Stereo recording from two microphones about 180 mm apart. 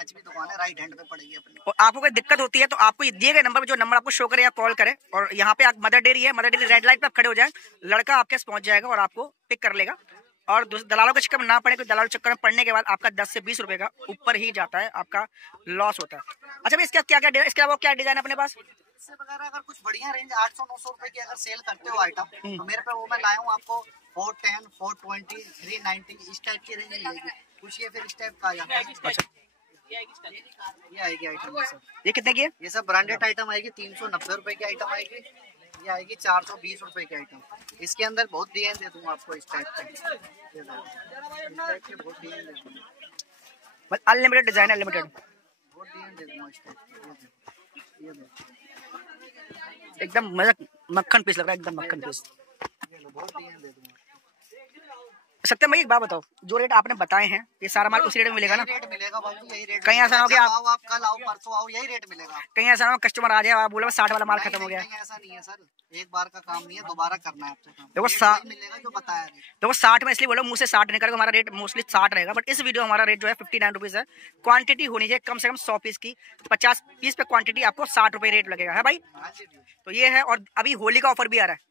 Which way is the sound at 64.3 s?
20° right (ahead or behind).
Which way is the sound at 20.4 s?
25° right (ahead or behind).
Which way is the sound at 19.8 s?
30° right (ahead or behind).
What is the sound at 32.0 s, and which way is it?
Speech, 10° right (ahead or behind).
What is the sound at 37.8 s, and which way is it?
Speech, 5° right (ahead or behind).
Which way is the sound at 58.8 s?
25° right (ahead or behind).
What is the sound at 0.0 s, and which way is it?
Speech, 20° right (ahead or behind).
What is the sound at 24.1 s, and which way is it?
Speech, 25° right (ahead or behind).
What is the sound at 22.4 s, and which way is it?
Speech, 10° right (ahead or behind).